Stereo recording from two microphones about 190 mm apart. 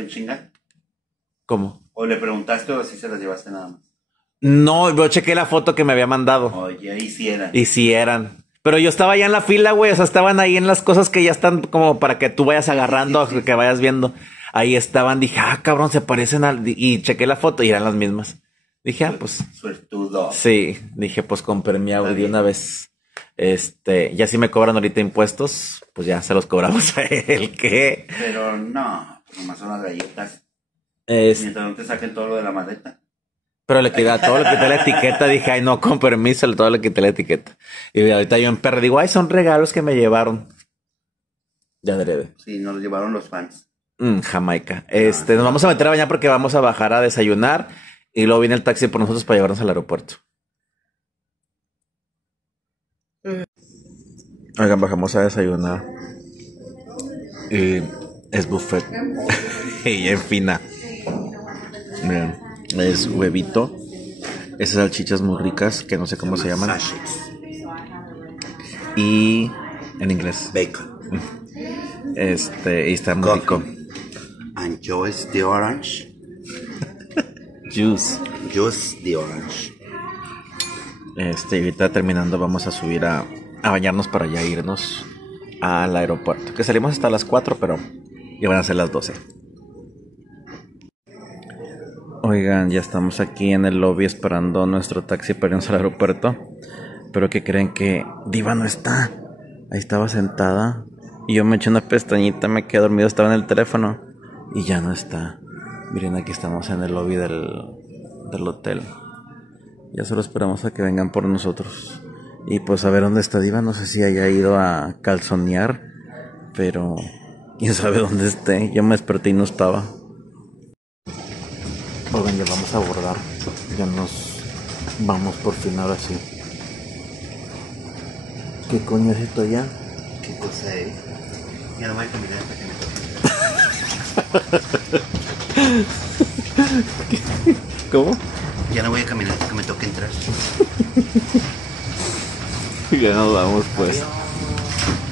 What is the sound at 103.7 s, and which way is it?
Speech, centre (ahead or behind).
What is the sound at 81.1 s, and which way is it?
Speech, 5° left (ahead or behind).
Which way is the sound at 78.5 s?
5° left (ahead or behind).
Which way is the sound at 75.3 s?
20° left (ahead or behind).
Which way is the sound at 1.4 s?
5° left (ahead or behind).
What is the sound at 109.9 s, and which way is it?
Speech, 15° left (ahead or behind).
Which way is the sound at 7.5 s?
10° left (ahead or behind).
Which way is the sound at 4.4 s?
15° left (ahead or behind).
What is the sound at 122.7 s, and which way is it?
Speech, 20° left (ahead or behind).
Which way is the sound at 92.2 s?
5° left (ahead or behind).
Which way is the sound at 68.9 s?
5° left (ahead or behind).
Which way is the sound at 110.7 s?
5° left (ahead or behind).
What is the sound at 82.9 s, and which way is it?
Speech, 5° left (ahead or behind).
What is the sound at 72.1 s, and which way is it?
Speech, centre (ahead or behind).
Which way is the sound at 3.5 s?
10° right (ahead or behind).